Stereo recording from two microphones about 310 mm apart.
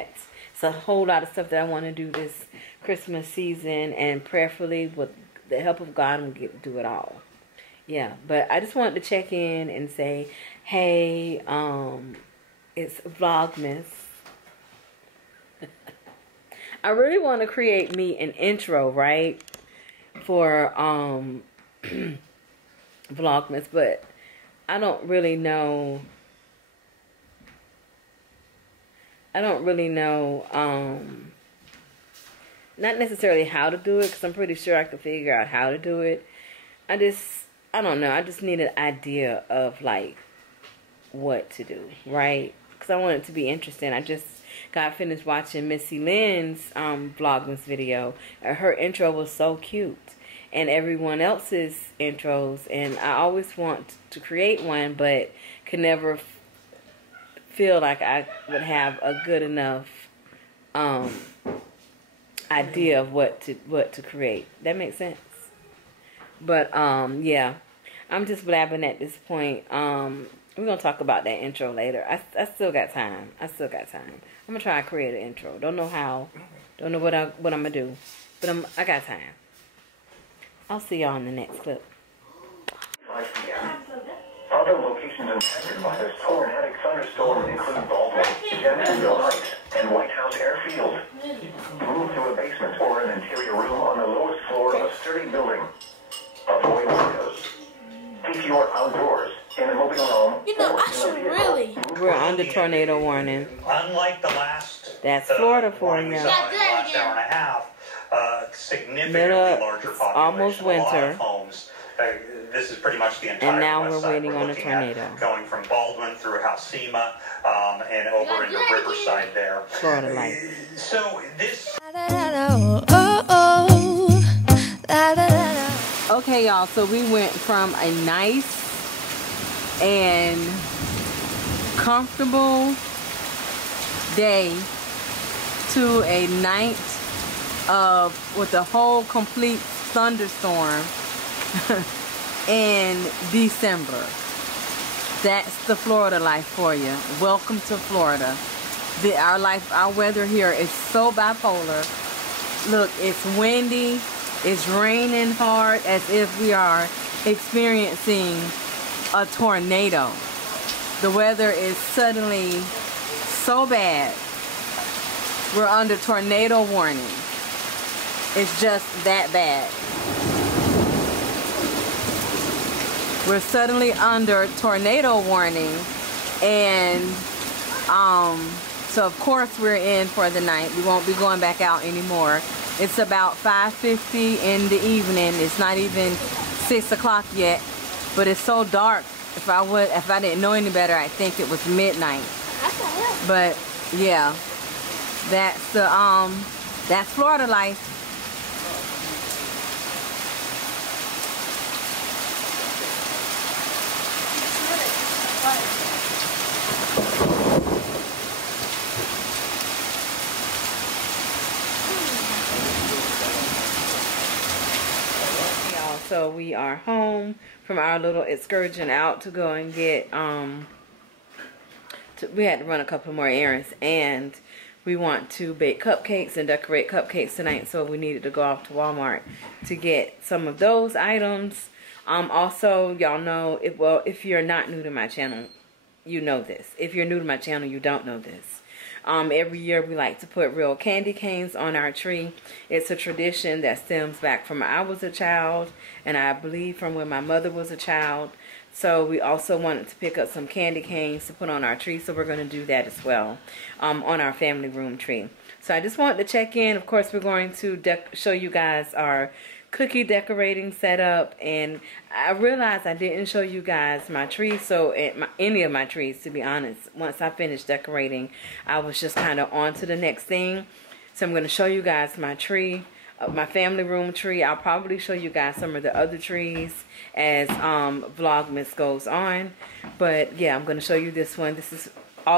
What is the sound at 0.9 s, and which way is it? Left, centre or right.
A woman's voice, centre.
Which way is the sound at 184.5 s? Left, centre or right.
Centre.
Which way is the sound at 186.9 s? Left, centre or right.
Centre.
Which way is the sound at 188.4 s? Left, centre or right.
Left.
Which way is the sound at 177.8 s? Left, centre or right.
Centre.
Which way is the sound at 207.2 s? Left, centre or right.
Centre.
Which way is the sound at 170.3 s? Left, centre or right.
Centre.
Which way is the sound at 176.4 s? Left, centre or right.
Centre.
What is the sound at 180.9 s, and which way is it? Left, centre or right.
Speech, centre.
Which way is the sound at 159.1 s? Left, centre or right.
Centre.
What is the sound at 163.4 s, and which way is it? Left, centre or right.
Speech, centre.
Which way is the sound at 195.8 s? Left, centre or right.
Centre.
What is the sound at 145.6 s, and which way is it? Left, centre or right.
Speech, centre.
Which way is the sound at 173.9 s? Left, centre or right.
Centre.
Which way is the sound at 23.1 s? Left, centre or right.
Centre.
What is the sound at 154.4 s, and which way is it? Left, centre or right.
Speech, centre.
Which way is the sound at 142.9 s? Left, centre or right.
Centre.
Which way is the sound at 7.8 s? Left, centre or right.
Centre.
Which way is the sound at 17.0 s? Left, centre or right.
Centre.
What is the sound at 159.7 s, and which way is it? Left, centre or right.
Speech, centre.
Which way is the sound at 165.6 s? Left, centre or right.
Centre.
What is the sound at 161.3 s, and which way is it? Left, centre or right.
Speech, centre.